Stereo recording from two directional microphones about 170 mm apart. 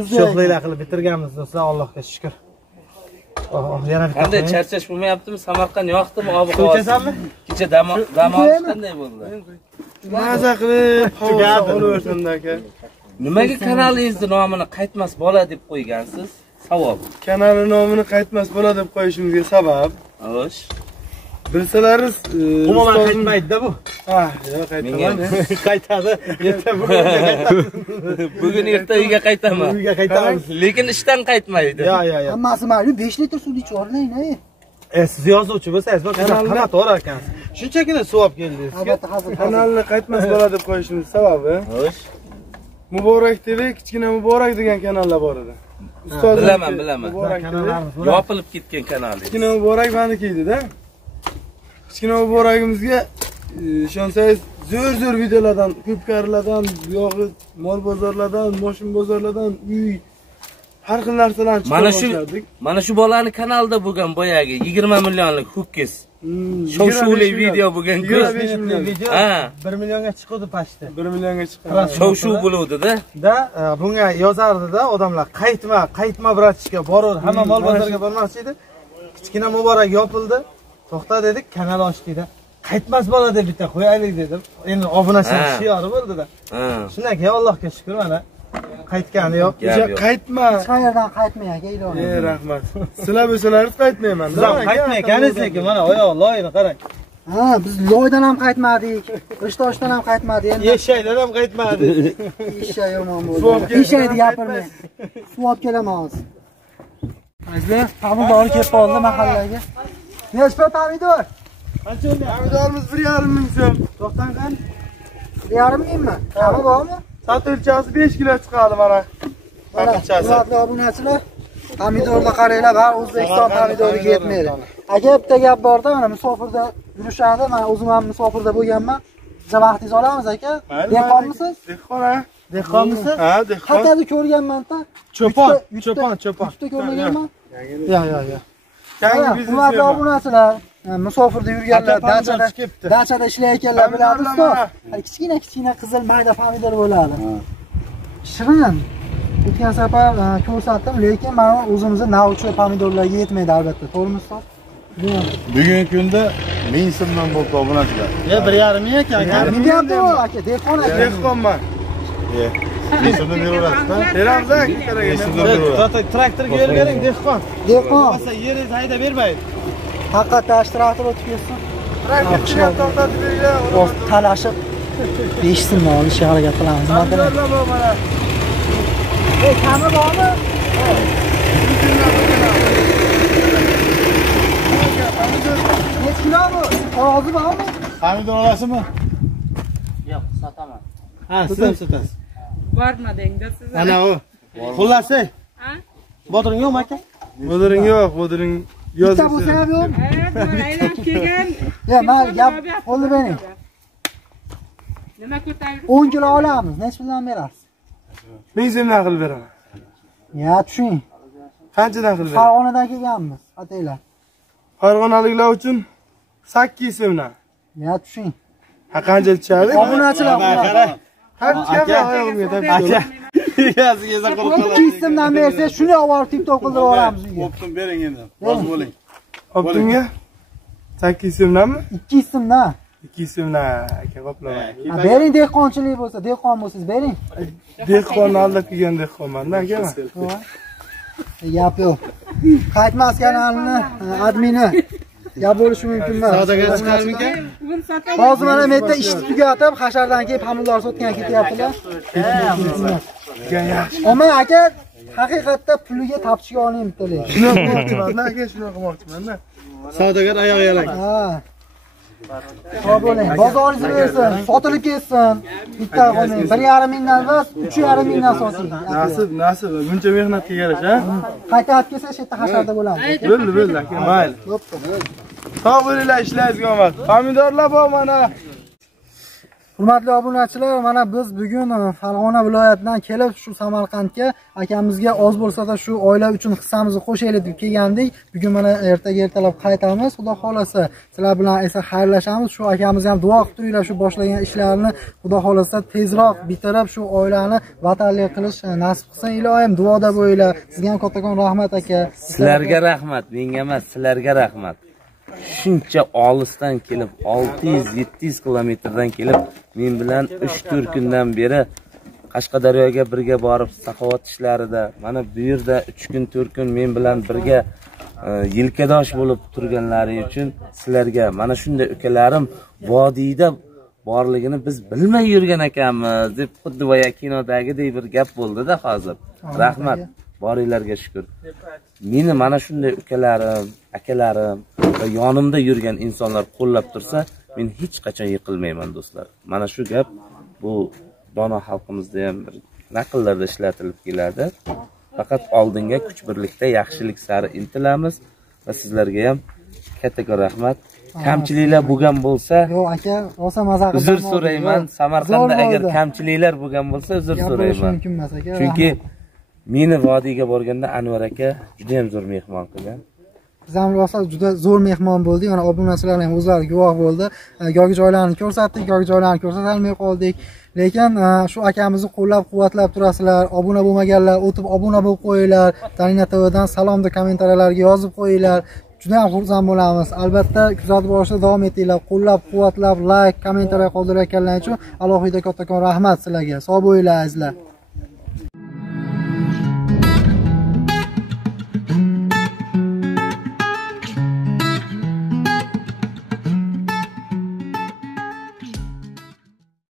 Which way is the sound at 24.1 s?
10° left (ahead or behind).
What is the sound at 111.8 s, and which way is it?
Speech, 30° right (ahead or behind).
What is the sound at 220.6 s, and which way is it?
Speech, 45° right (ahead or behind).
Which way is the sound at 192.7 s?
75° right (ahead or behind).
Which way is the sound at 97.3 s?
20° left (ahead or behind).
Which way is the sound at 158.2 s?
25° right (ahead or behind).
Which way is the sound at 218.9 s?
20° right (ahead or behind).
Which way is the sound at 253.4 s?
15° right (ahead or behind).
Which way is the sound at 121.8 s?
Centre (ahead or behind).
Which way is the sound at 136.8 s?
5° right (ahead or behind).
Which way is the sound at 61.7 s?
10° right (ahead or behind).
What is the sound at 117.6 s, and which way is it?
Speech, 10° right (ahead or behind).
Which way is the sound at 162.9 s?
90° right.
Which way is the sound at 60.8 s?
5° left (ahead or behind).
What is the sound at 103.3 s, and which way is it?
Speech, 5° right (ahead or behind).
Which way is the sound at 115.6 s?
10° left (ahead or behind).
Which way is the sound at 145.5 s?
45° left (ahead or behind).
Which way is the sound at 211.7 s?
20° right (ahead or behind).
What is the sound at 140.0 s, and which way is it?
Speech, 5° left (ahead or behind).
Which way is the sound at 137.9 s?
30° right (ahead or behind).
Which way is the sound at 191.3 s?
65° right (ahead or behind).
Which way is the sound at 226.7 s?
15° right (ahead or behind).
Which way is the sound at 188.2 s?
35° right (ahead or behind).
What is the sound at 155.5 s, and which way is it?
Speech, 35° right (ahead or behind).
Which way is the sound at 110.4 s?
5° left (ahead or behind).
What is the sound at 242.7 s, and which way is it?
Speech, 20° left (ahead or behind).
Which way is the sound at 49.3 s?
5° left (ahead or behind).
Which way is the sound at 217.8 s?
5° left (ahead or behind).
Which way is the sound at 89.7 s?
5° left (ahead or behind).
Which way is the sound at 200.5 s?
75° right (ahead or behind).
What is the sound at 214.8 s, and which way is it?
Speech, 15° right (ahead or behind).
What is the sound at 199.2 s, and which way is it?
Speech, 45° left (ahead or behind).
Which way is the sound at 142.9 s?
30° left (ahead or behind).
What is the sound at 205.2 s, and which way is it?
A man's voice, 75° right (ahead or behind).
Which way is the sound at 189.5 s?
10° right (ahead or behind).